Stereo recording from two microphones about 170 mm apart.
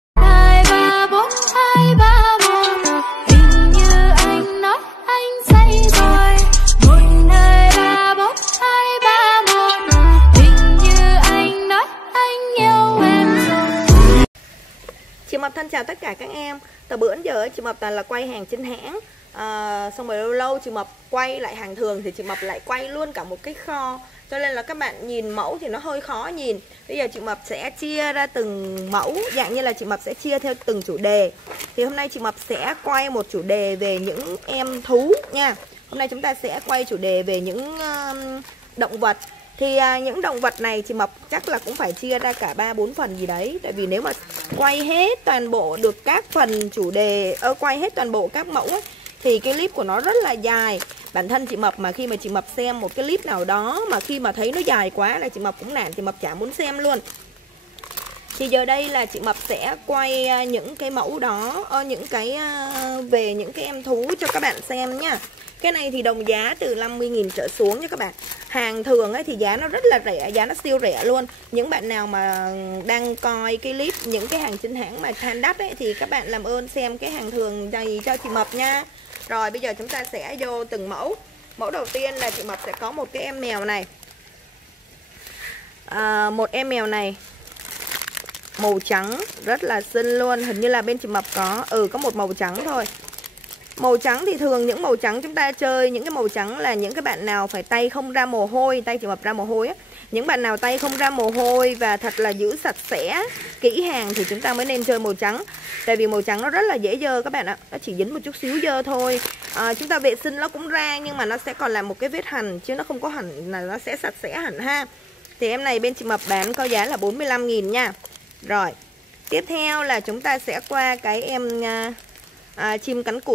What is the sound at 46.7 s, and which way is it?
Speech, 25° right (ahead or behind).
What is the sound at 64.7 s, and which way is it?
A woman's voice, 20° right (ahead or behind).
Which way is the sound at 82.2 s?
5° right (ahead or behind).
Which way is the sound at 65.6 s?
35° right (ahead or behind).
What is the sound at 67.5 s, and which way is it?
Speech, 15° left (ahead or behind).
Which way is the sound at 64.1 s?
Centre (ahead or behind).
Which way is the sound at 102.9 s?
5° right (ahead or behind).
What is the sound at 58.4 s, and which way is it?
Speech, 35° right (ahead or behind).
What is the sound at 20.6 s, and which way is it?
Speech, 5° right (ahead or behind).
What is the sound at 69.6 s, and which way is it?
Speech, 45° right (ahead or behind).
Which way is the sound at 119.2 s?
15° right (ahead or behind).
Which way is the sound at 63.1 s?
45° right (ahead or behind).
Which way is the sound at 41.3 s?
20° right (ahead or behind).